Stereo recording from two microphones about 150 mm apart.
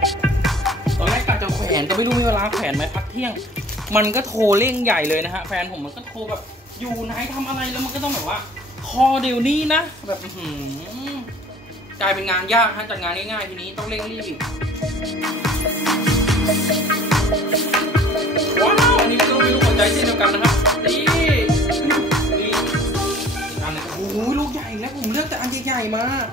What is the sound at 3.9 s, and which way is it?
Speech, 20° right (ahead or behind).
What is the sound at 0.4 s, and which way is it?
Music, centre (ahead or behind).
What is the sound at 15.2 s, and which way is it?
Music, centre (ahead or behind).